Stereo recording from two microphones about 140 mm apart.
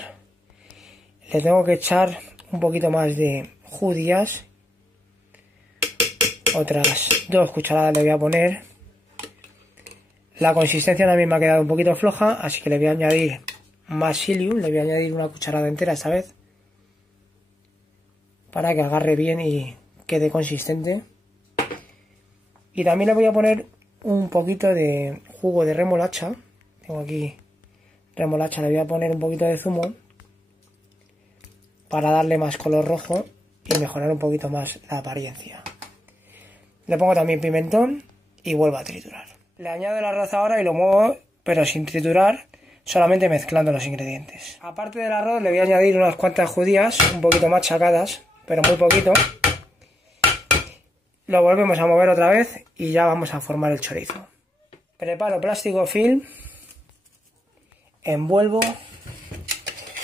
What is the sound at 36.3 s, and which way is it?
Speech, 10° right (ahead or behind).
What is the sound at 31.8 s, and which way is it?
Speech, 5° left (ahead or behind).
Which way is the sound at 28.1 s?
10° left (ahead or behind).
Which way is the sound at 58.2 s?
35° right (ahead or behind).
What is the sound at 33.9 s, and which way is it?
Speech, 15° right (ahead or behind).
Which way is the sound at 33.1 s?
5° right (ahead or behind).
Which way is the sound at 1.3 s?
15° right (ahead or behind).